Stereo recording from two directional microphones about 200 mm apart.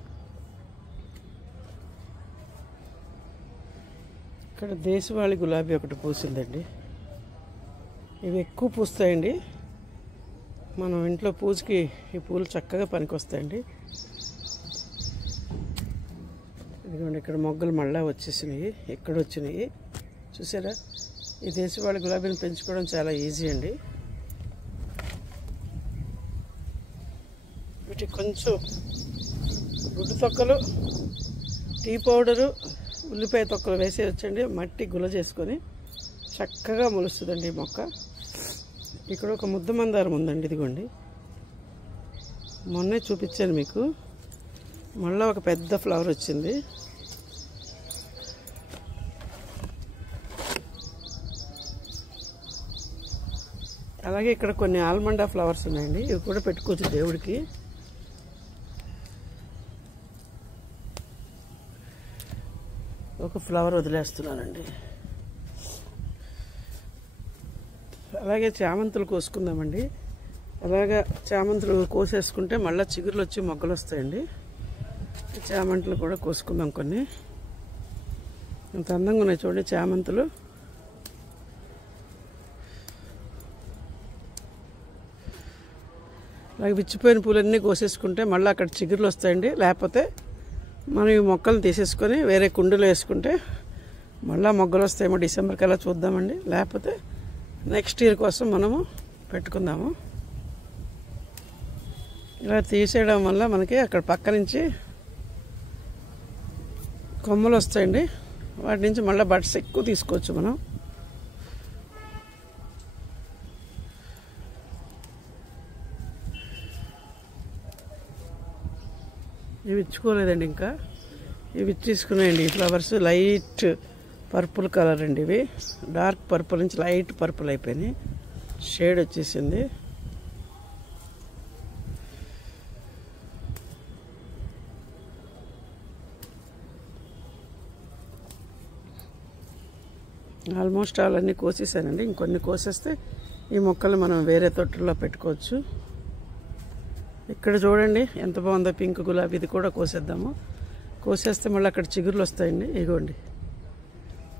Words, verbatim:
ఇక్కడ దేశవాళీ గులాబీ ఒకటి పూసిందండి. ఇవి ఎక్కువ పూస్తాయండి. మనం ఇంట్లో పూజకి ఈ పూలు చక్కగా పనికొస్తాయండి. ఇదిగోండి ఇక్కడ మొగ్గలు మళ్ళీ వచ్చేసినాయి, ఇక్కడ వచ్చినాయి చూసారా. ఈ దేశవాళీ గులాబీని పెంచుకోవడం చాలా ఈజీ అండి. వీటికి కొంచెం గుడ్డు తొక్కలు, టీ పౌడరు, ఉల్లిపాయ తొక్కలు వేసేయచ్చండి. మట్టి గుల చేసుకొని చక్కగా మొలుస్తుందండి ఈ మొక్క. ఇక్కడ ఒక ముద్ద మందారం ఉందండి, ఇదిగోండి మొన్నే చూపించాను మీకు. మళ్ళీ ఒక పెద్ద ఫ్లవర్ వచ్చింది. అలాగే ఇక్కడ కొన్ని ఆల్మండా ఫ్లవర్స్ ఉన్నాయండి, ఇవి కూడా పెట్టుకోవచ్చు దేవుడికి. ఒక ఫ్లవర్ వదిలేస్తున్నానండి. అలాగే చామంతులు కోసుకుందామండి. అలాగా చామంతులు కోసేసుకుంటే మళ్ళీ చిగురులు వచ్చి మొగ్గలు వస్తాయండి. చామంతులు కూడా కోసుకుందాం కొన్ని. అంత అందంగా ఉన్నాయి చూడండి చామంతులు. అలాగే విచ్చిపోయిన పూలన్నీ కోసేసుకుంటే మళ్ళీ అక్కడ చిగురులు వస్తాయండి. లేకపోతే మనం ఈ మొక్కలను తీసేసుకొని వేరే కుండీలో వేసుకుంటే మళ్ళీ మొగ్గలు వస్తాయేమో డిసెంబర్ కల్లా చూద్దామండి. లేకపోతే నెక్స్ట్ ఇయర్ కోసం మనము పెట్టుకుందాము. ఇలా తీసేయడం వల్ల మనకి అక్కడ పక్క నుంచి కొమ్మలు వస్తాయండి. వాటి నుంచి మళ్ళీ బడ్స్ ఎక్కువ తీసుకోవచ్చు మనం. ఇవి ఇచ్చుకోలేదండి ఇంకా. ఇవి ఇచ్చేసుకున్నాయండి. ఈ ఫ్లవర్స్ లైట్ పర్పుల్ కలర్ అండి. ఇవి డార్క్ పర్పుల్ నుంచి లైట్ పర్పుల్ అయిపోయినాయి, షేడ్ వచ్చేసింది. ఆల్మోస్ట్ ఆల్ అన్నీ కోసేసానండి. ఇంకొన్ని కోసేస్తే ఈ మొక్కలు మనం వేరే తొట్టుల్లో పెట్టుకోవచ్చు. ఇక్కడ చూడండి ఎంత బాగుందో పింక్ గులాబీ. ఇది కూడా కోసేద్దాము. కోసేస్తే మళ్ళీ అక్కడ చిగురులు వస్తాయండి. ఇగోండి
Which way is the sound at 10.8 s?
Centre (ahead or behind).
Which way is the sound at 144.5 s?
5° right (ahead or behind).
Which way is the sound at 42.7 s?
5° left (ahead or behind).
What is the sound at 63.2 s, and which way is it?
Speech, 10° left (ahead or behind).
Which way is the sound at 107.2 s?
Centre (ahead or behind).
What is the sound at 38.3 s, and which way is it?
Chirp, 10° right (ahead or behind).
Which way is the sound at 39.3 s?
Centre (ahead or behind).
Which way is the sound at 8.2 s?
5° right (ahead or behind).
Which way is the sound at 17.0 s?
5° right (ahead or behind).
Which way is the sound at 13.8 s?
45° left (ahead or behind).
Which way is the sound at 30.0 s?
Centre (ahead or behind).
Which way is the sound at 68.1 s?
Centre (ahead or behind).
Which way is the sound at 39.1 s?
15° right (ahead or behind).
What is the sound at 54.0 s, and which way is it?
Speech, 5° right (ahead or behind).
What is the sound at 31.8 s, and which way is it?
Speech, centre (ahead or behind).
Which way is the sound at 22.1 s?
Centre (ahead or behind).